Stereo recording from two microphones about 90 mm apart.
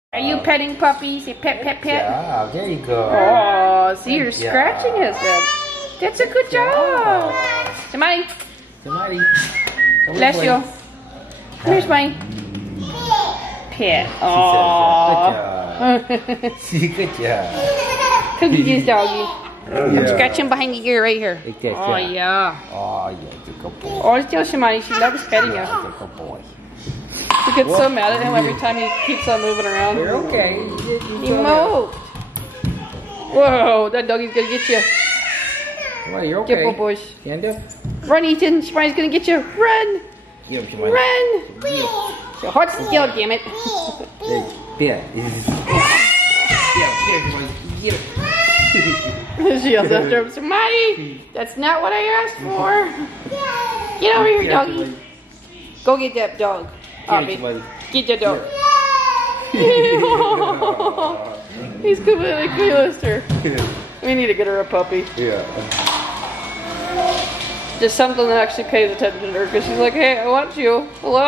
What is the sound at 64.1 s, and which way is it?
Speech, 15° left (ahead or behind).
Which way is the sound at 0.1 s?
20° right (ahead or behind).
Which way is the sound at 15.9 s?
15° left (ahead or behind).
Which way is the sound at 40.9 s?
15° left (ahead or behind).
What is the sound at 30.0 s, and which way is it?
A child's voice, 30° right (ahead or behind).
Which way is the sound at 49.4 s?
15° left (ahead or behind).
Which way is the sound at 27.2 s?
20° right (ahead or behind).